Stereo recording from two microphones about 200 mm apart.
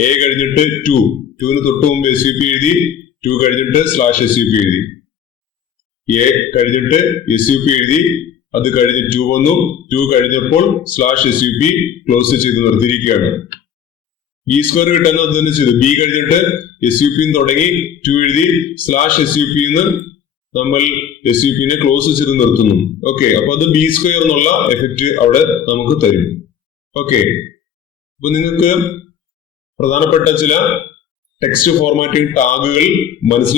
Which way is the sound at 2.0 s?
40° left (ahead or behind).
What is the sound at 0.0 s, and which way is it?
A man's voice, 40° left (ahead or behind).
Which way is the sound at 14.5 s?
40° left (ahead or behind).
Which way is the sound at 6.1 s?
40° left (ahead or behind).